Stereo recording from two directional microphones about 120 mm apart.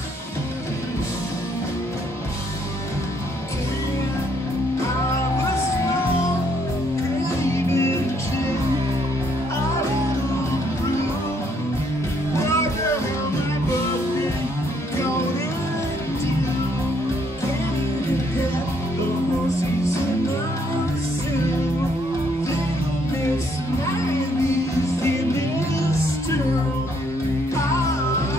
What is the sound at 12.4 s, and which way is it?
Music, 25° left (ahead or behind).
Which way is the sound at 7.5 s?
25° left (ahead or behind).